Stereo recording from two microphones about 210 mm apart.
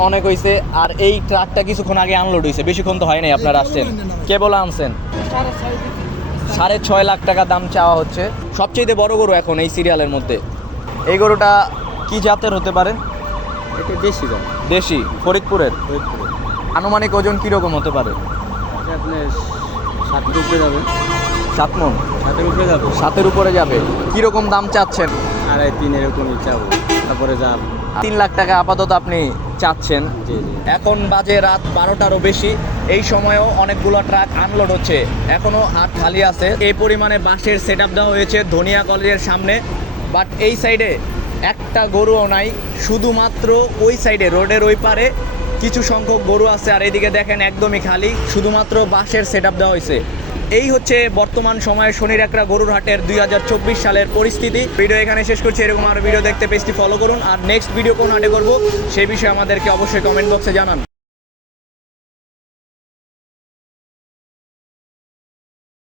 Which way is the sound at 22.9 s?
10° left (ahead or behind).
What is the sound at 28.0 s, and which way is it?
Speech, 5° left (ahead or behind).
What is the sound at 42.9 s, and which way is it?
Speech, 60° left (ahead or behind).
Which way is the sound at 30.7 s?
50° left (ahead or behind).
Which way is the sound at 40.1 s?
50° left (ahead or behind).